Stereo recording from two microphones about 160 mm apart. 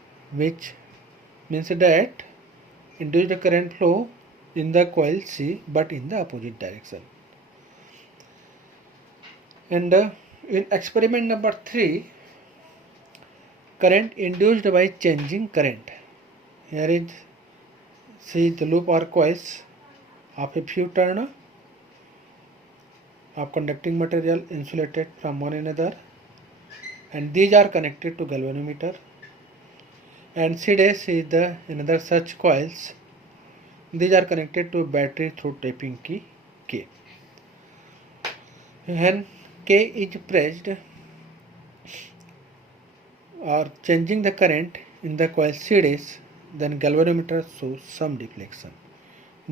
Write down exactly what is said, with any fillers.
which means that induced current flow in the coil C but in the opposite direction. And uh, in experiment number three, current induced by changing current. Here is see the loop or coils of a few turn of conducting material insulated from one another, and these are connected to galvanometer. And C dash is the another such coils. These are connected to battery through tapping key K. When K is pressed or changing the current in the coil C dash, then galvanometer shows some deflection.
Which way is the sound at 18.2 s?
50° right (ahead or behind).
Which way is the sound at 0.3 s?
55° right (ahead or behind).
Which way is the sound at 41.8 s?
50° right (ahead or behind).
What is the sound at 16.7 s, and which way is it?
Speech, 50° right (ahead or behind).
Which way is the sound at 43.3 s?
50° right (ahead or behind).